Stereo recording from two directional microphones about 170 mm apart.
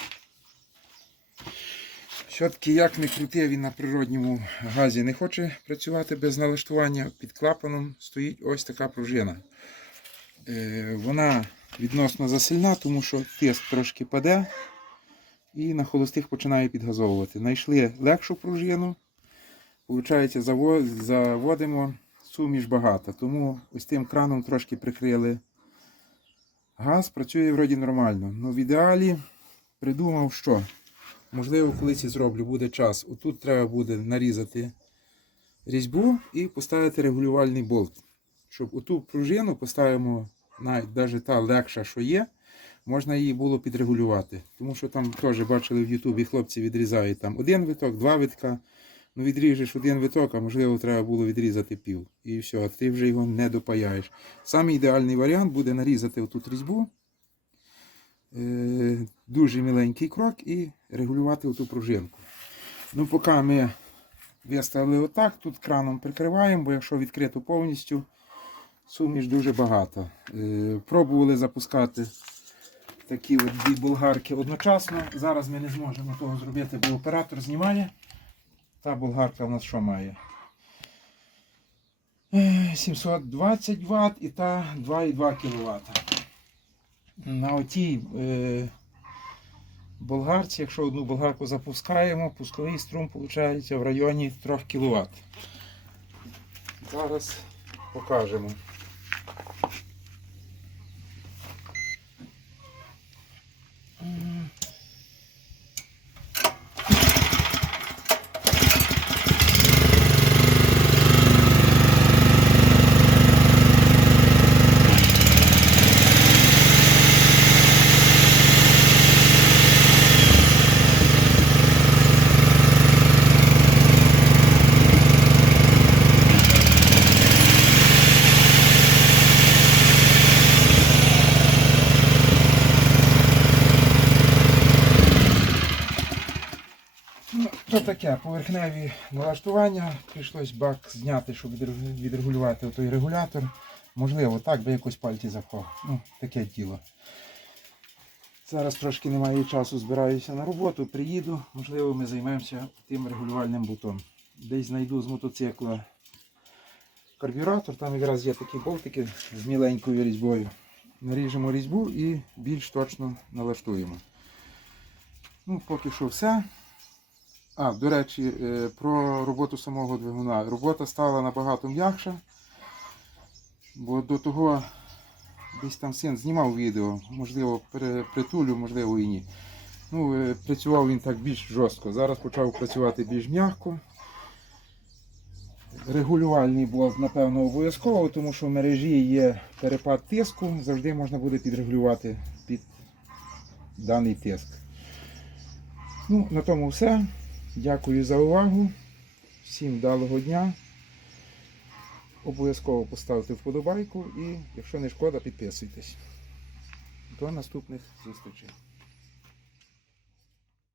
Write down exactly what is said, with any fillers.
Все-таки як не крути, він на природньому газі не хоче працювати без налаштування. Під клапаном стоїть ось така пружина. Вона відносно засильна, тому що тиск трошки паде і на холостих починає підгазовувати. Знайшли легшу пружину, виходить, заводимо суміш багато, тому ось тим краном трошки прикрили газ, працює вроді нормально. Ну в ідеалі придумав, що можливо колись і зроблю, буде час. Отут треба буде нарізати різьбу і поставити регулювальний болт. Щоб оту пружину поставимо, навіть та легша, що є, можна її було підрегулювати. Тому що там теж бачили в ютубі, хлопці відрізають там один виток, два витка. Ну відріжеш один виток, а можливо треба було відрізати пів. І все, а ти вже його не допаяєш. Самий ідеальний варіант буде нарізати отут різьбу. Е, дуже міленький крок і регулювати оту пружинку. Ну поки ми виставили отак, тут краном прикриваємо, бо якщо відкрито повністю, суміш дуже багато. Е, пробували запускати такі от дві болгарки одночасно. Зараз ми не зможемо того зробити, бо оператор знімає. Та болгарка в нас що має? сімсот двадцять ватт і та два і два кіловата. На отій е, болгарці, якщо одну болгарку запускаємо, пусковий струм виходить в районі три кіловат. Зараз покажемо. Що таке? Поверхневі налаштування. Прийшлось бак зняти, щоб відрегулювати той регулятор. Можливо, так би якось пальці запхав. Ну, таке діло. Зараз трошки немає часу, збираюся на роботу, приїду. Можливо, ми займемося тим регулювальним болтом. Десь знайду з мотоцикла карбюратор. Там якраз є такі болтики з міленькою різьбою. Наріжемо різьбу і більш точно налаштуємо. Ну, поки що все. А, до речі, про роботу самого двигуна. Робота стала набагато м'якша, бо до того десь там син знімав відео, можливо притулю, можливо і ні. Ну, працював він так більш жорстко, зараз почав працювати більш м'яко. Регулювальний болт, напевно, обов'язково, тому що в мережі є перепад тиску, завжди можна буде підрегулювати під даний тиск. Ну, на тому все. Дякую за увагу. Всім вдалого дня. Обов'язково поставте вподобайку і, якщо не шкода, підписуйтесь. До наступних зустрічей.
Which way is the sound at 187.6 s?
40° right (ahead or behind).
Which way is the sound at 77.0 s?
65° left (ahead or behind).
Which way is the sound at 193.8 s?
45° right (ahead or behind).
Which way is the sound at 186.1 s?
40° right (ahead or behind).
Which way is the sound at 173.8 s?
25° right (ahead or behind).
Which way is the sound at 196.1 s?
50° right (ahead or behind).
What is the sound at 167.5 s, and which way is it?
Speech, 30° right (ahead or behind).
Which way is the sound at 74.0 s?
50° left (ahead or behind).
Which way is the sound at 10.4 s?
70° left (ahead or behind).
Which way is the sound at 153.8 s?
20° right (ahead or behind).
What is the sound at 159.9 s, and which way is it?
Speech, 30° right (ahead or behind).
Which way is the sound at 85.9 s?
40° left (ahead or behind).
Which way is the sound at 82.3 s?
50° left (ahead or behind).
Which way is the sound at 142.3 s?
15° right (ahead or behind).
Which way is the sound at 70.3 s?
70° left (ahead or behind).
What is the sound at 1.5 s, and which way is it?
Speech, 65° left (ahead or behind).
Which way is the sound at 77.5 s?
45° left (ahead or behind).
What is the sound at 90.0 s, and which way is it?
Speech, 50° left (ahead or behind).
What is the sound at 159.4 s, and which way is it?
Speech, 10° right (ahead or behind).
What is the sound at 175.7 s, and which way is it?
Speech, 25° right (ahead or behind).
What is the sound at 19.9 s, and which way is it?
Speech, 55° left (ahead or behind).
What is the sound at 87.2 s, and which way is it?
Speech, 65° left (ahead or behind).